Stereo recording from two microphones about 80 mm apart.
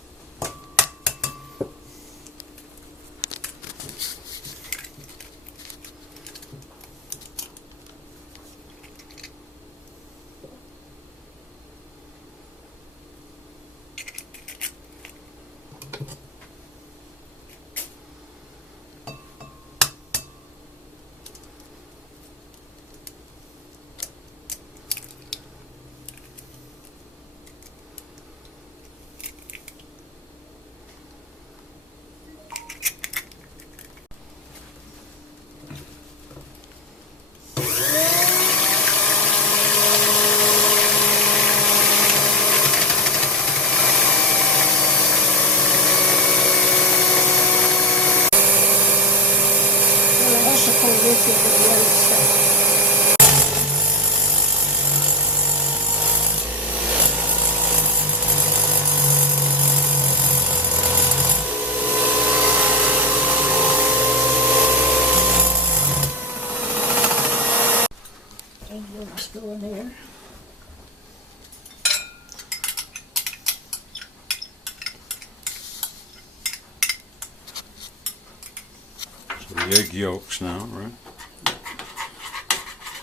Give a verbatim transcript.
Let's go in there. So the egg yolks now, right?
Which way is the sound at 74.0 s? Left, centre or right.
Centre.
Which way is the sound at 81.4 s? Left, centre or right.
Centre.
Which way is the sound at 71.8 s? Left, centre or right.
Centre.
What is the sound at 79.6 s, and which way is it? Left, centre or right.
Speech, centre.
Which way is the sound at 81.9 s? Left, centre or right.
Centre.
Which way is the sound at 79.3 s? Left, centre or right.
Centre.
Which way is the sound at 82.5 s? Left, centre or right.
Centre.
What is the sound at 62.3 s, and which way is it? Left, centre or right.
Vacuum cleaner, centre.